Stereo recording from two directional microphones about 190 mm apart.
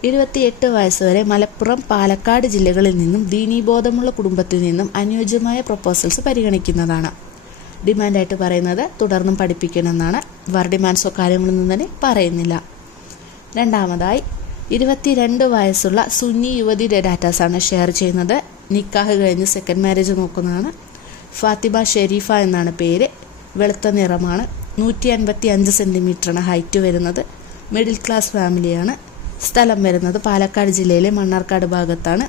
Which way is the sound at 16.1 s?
40° left (ahead or behind).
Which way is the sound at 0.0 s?
50° left (ahead or behind).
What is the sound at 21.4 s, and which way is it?
A woman's voice, 50° left (ahead or behind).